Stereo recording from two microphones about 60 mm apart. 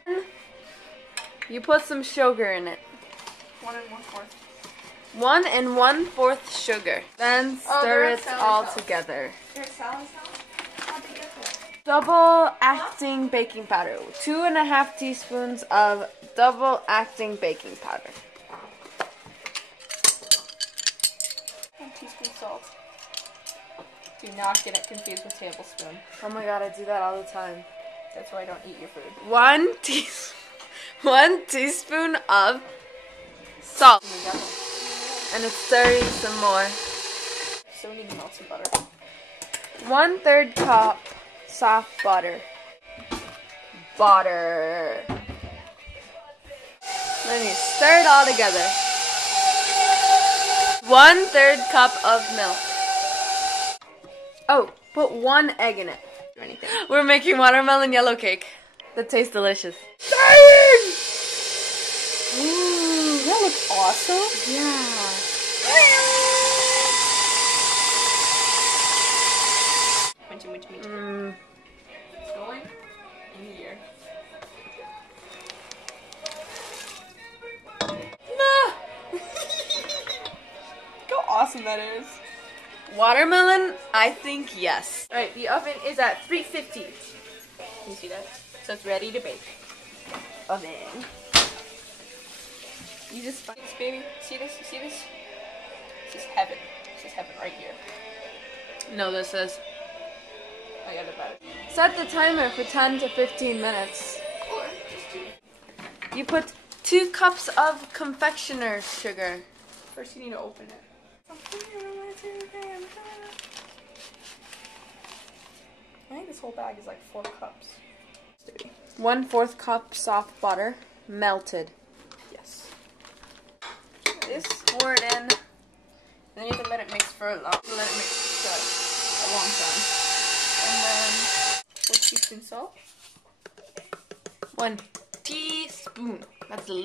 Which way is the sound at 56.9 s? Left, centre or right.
Centre.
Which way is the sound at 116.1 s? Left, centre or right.
Left.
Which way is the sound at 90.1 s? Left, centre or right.
Centre.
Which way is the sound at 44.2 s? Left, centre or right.
Centre.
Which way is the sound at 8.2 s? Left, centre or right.
Left.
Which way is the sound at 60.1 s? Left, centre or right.
Left.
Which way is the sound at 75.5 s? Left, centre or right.
Centre.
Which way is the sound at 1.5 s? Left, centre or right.
Centre.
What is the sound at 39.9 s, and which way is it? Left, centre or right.
Speech, right.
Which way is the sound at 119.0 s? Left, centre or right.
Right.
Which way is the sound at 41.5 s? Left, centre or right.
Right.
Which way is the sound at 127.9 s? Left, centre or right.
Centre.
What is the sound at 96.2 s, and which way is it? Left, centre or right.
A woman's voice, centre.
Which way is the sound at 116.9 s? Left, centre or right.
Left.